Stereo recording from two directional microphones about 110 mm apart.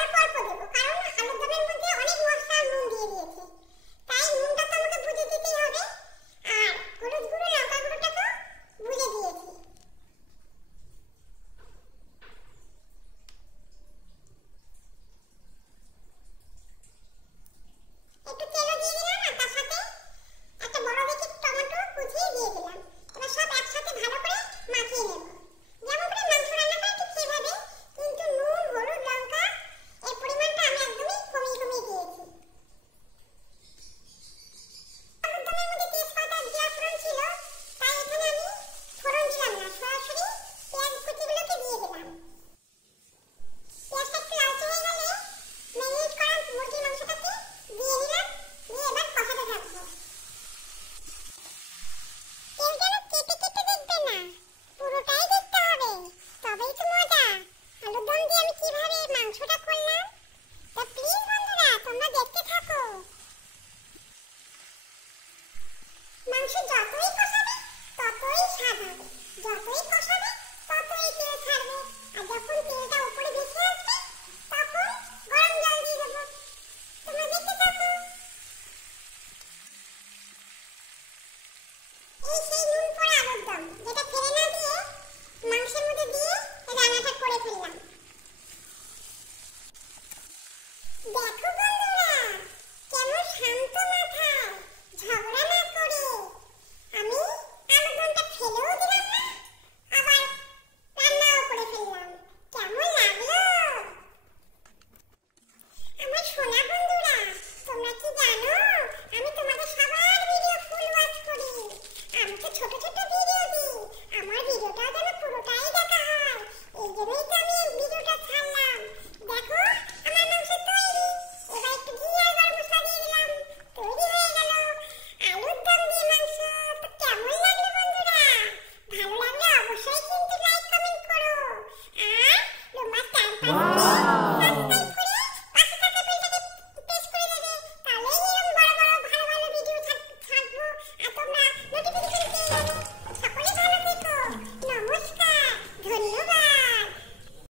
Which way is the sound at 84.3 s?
10° left (ahead or behind).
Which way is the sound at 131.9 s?
15° left (ahead or behind).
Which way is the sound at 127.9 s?
20° left (ahead or behind).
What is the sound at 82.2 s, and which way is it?
Goat, 10° left (ahead or behind).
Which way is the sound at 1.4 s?
5° right (ahead or behind).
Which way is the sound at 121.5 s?
15° left (ahead or behind).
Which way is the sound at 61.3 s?
15° left (ahead or behind).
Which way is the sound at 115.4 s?
15° left (ahead or behind).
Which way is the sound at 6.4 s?
5° left (ahead or behind).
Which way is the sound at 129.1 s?
20° left (ahead or behind).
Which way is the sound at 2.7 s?
5° right (ahead or behind).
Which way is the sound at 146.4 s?
15° left (ahead or behind).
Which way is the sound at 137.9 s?
10° left (ahead or behind).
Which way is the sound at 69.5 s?
35° left (ahead or behind).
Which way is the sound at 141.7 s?
10° left (ahead or behind).